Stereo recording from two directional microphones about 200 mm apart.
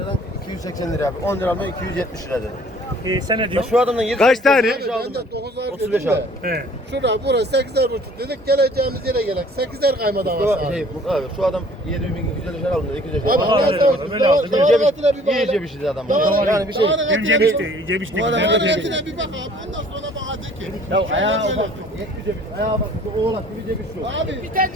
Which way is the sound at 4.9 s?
55° right (ahead or behind).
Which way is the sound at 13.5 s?
25° right (ahead or behind).